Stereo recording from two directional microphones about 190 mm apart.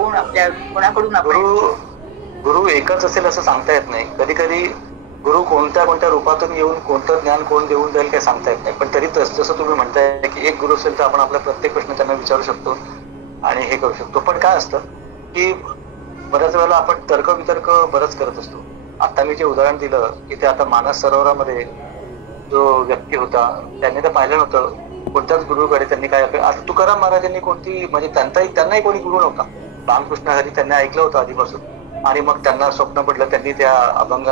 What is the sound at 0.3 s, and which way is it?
Speech, 85° right.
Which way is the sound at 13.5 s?
80° right.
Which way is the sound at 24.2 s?
70° right (ahead or behind).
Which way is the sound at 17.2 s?
80° right.